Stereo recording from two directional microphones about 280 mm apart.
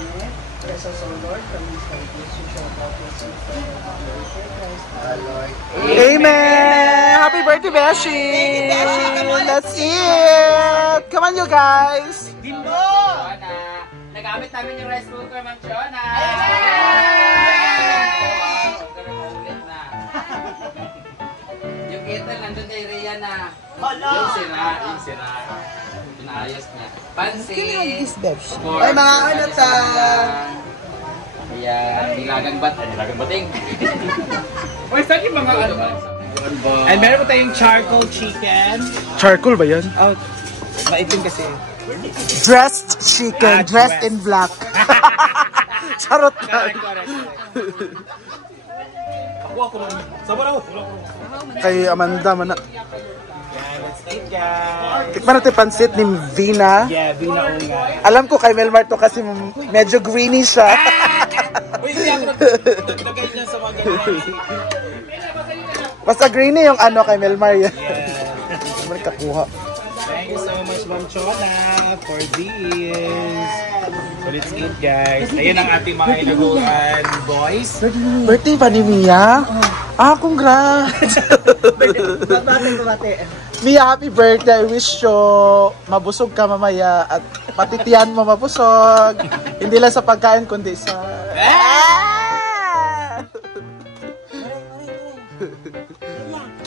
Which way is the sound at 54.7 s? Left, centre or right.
Right.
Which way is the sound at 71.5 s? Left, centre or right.
Right.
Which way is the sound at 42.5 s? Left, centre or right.
Centre.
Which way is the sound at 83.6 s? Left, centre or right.
Centre.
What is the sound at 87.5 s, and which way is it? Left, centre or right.
Speech, right.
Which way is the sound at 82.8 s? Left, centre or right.
Right.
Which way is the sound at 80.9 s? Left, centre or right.
Right.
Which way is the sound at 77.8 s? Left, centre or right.
Right.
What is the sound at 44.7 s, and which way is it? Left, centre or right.
Music, right.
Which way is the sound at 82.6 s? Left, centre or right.
Centre.